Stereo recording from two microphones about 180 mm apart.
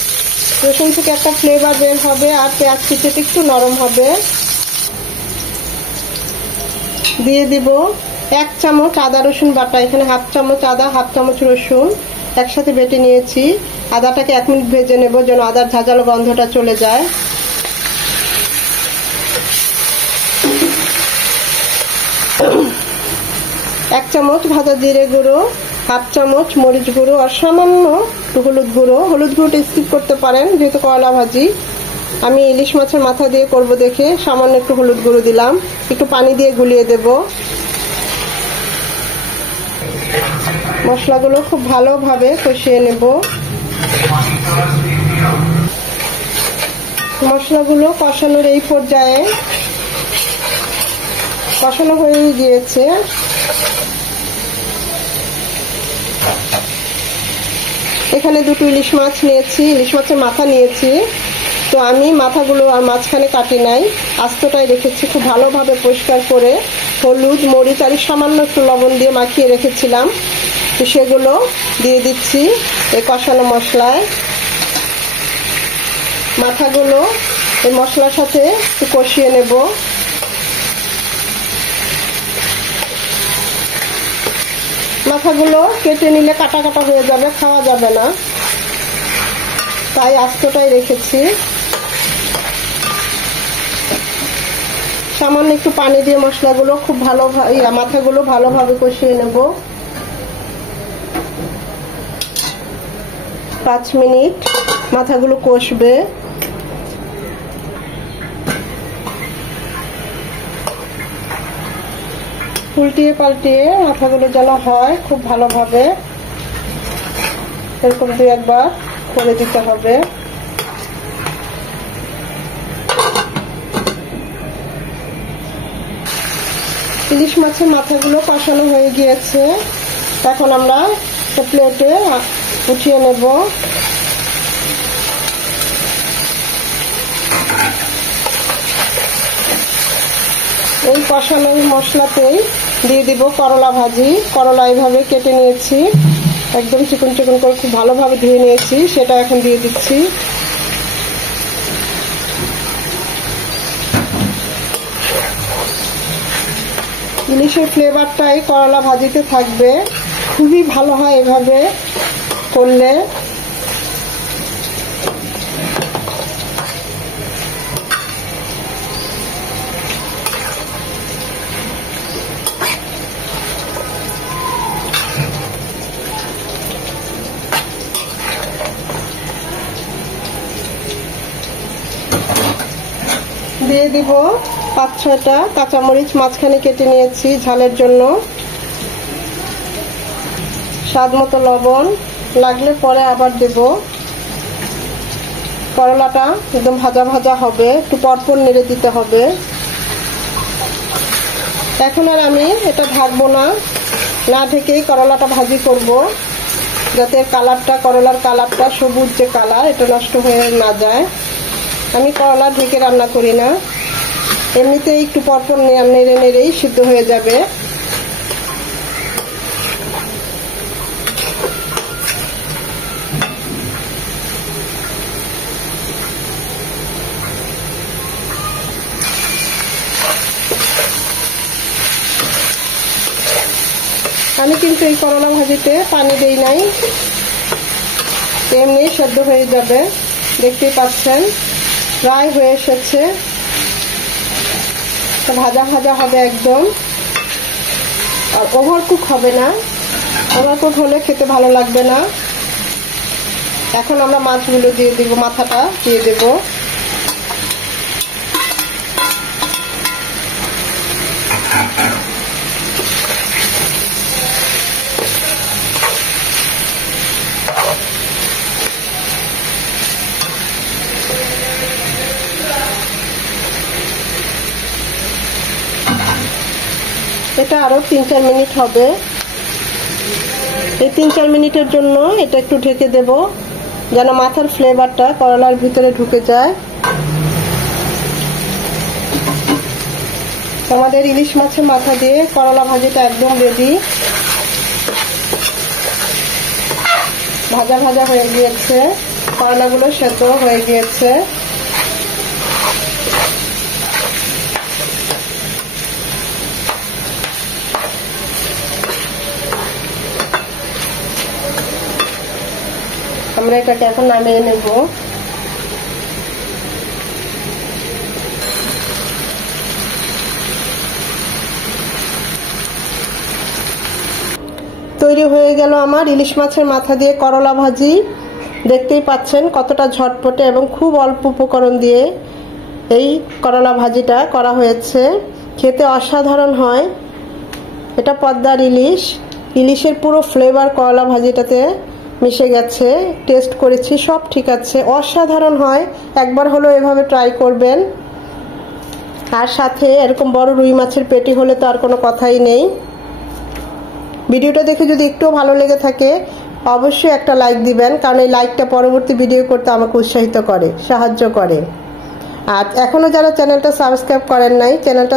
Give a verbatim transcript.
রসুন থেকে একটা ফ্লেভার বের হবে আর পেঁয়াজ কুচিটা একটু নরম হবে। দিয়ে দিব এক চামচ আদা রসুন বাটা। এখানে হাফ চামচ আদা, হাফ চামচ রসুন একসাথে বেটে নিয়েছি। আদাটাকে এক মিনিট ভেজে নেব যেন আদার ঝাঁঝালো গন্ধটা চলে যায়। এক চামচ ভাজা জিরে গুঁড়ো, হাফ চামচ মরিচ গুঁড়ো আর সামান্য হলুদ গুঁড়ো। হলুদ গুঁড়োটা স্কিপ করতে পারেন যেহেতু কয়লা ভাজি। আমি ইলিশ মাছের মাথা দিয়ে করব দেখে সামান্য একটু হলুদ গুঁড়ো দিলাম। একটু পানি দিয়ে গুলিয়ে দেব। মশলাগুলো খুব ভালোভাবে কষিয়ে নেব। মশলাগুলো কষানোর এই পর্যায়ে কষানো হয়ে গিয়েছে। এখানে দুটো ইলিশ মাছ নিয়েছি, ইলিশ মাছের মাথা নিয়েছি। তো আমি মাথাগুলো আর মাঝখানে কাটি নাই, আস্তটাই রেখেছি। খুব ভালোভাবে পরিষ্কার করে হলুদ, মরিচ আর সামান্য একটু লবণ দিয়ে মাখিয়ে রেখেছিলাম। তো সেগুলো দিয়ে দিচ্ছি এই কষানো মশলায়। মাথাগুলো এই মশলার সাথে একটু কষিয়ে নেব। মাথাগুলো কেটে নিলে কাটা কাটা হয়ে যাবে, খাওয়া যাবে না, তাই আস্তটাই রেখেছি। সামান্য একটু পানি দিয়ে মশলাগুলো খুব ভালো মাথাগুলো ভালোভাবে কষিয়ে নেব। পাঁচ মিনিট মাথাগুলো কষবে। উল্টিয়ে পাল্টিয়ে মাথাগুলো যেন হয় খুব ভালোভাবে, এরকম দুই একবার করে দিতে হবে। ইলিশ মাছের মাথাগুলো কষানো হয়ে গিয়েছে। এখন আমরা প্লেটে উঠিয়ে নেব। এই কষানো মশলাতেই দিয়ে দিব করলা ভাজি। করলা এইভাবে কেটে নিয়েছি, একদম চিকন চিকন করে খুব ভালোভাবে ধুয়ে নিয়েছি, সেটা এখন দিয়ে দিচ্ছি। ইলিশের ফ্লেভারটাই করলা ভাজিতে থাকবে, খুবই ভালো হয় এভাবে করলে। দিয়ে দিব পাঁচ ছয়টা কাঁচামরিচ মাঝখানে কেটে নিয়েছি ঝালের জন্য। স্বাদ মতো লবণ, লাগলে পরে আবার দেব। করলাটা একদম ভাজা ভাজা হবে, একটু পরপর নেড়ে দিতে হবে। এখন আর আমি এটা ঢাকবো না, না ঢেকেই করলাটা ভাজি করব, যাতে কালারটা করলার কালারটা সবুজ যে কালার এটা নষ্ট হয়ে না যায়। আমি করলা ঢেকে রান্না করি না, এমনিতেই একটু পরপর নেড়ে নেড়েই সিদ্ধ হয়ে যাবে। আমি কিন্তু এই করলা ভাজিতে পানি দেই নাই, এমনি সেদ্ধ হয়ে যাবে। দেখতেই পাচ্ছেন প্রায় হয়ে এসেছে, ভাজা ভাজা হবে একদম, আর ওভারকুক হবে না। ওভারকুক হলে খেতে ভালো লাগবে না। এখন আমরা মাছগুলো দিয়ে দিব, মাথাটা দিয়ে দেব। এটা আরো তিন চার মিনিট হবে। এই তিন চার মিনিটের জন্য এটা একটু ঢেকে দেব, যেন মাথার ফ্লেভারটা করলার ভিতরে ঢুকে যায়। আমাদের ইলিশ মাছের মাথা দিয়ে করলা ভাজিটা একদম রেডি। ভাজা ভাজা হয়ে গিয়েছে, করলাগুলো সেদ্ধ হয়ে গিয়েছে। আমরা এটাকে এখন নামিয়ে নেব। তৈরি হয়ে গেল আমার ইলিশ মাছের মাথা দিয়ে করলা ভাজি। দেখতেই পাচ্ছেন কতটা ঝটপটে এবং খুব অল্প উপকরণ দিয়ে এই করলা ভাজিটা করা হয়েছে। খেতে অসাধারণ হয়। এটা পদ্মার ইলিশ, ইলিশের পুরো ফ্লেভার করলা ভাজিটাতে মিশে গেছে। টেস্ট করেছি, সব ঠিক আছে, অসাধারণ হয়। একবার হলো এভাবে ট্রাই করবেন। আর সাথে এরকম বড় রুই মাছের পেটি হলে তো আর কোনো কথাই নেই। ভিডিওটা দেখে যদি একটু ভালো লেগে থাকে অবশ্যই একটা লাইক দিবেন, কারণ এই লাইকটা পরবর্তী ভিডিও করতে আমাকে উৎসাহিত করে, সাহায্য করে। আর এখনো যারা চ্যানেলটা সাবস্ক্রাইব করেন নাই, চ্যানেলটা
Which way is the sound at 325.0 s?
25° left (ahead or behind).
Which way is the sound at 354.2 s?
25° left (ahead or behind).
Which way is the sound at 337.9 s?
25° left (ahead or behind).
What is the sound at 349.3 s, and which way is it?
A woman's voice, 25° left (ahead or behind).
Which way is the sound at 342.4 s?
25° left (ahead or behind).